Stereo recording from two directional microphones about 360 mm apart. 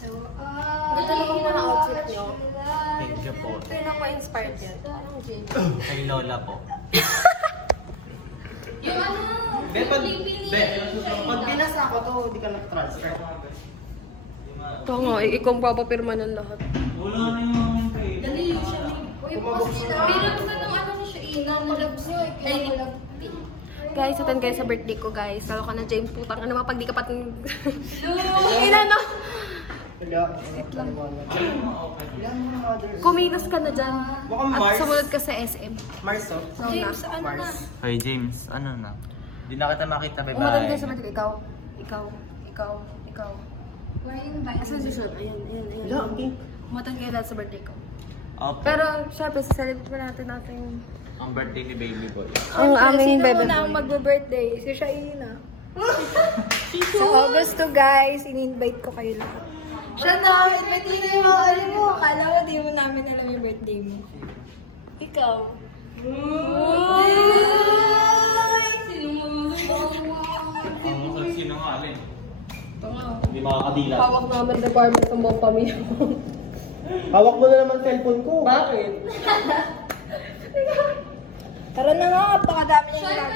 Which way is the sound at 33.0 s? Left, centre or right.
Centre.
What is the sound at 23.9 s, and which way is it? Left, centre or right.
A woman's voice, centre.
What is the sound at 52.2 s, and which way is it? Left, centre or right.
Speech, right.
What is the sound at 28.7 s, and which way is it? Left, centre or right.
A woman's voice, centre.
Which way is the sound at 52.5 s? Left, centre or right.
Centre.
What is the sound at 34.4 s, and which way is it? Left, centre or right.
A man's voice, centre.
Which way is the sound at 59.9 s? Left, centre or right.
Centre.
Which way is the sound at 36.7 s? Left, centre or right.
Centre.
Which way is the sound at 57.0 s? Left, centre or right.
Centre.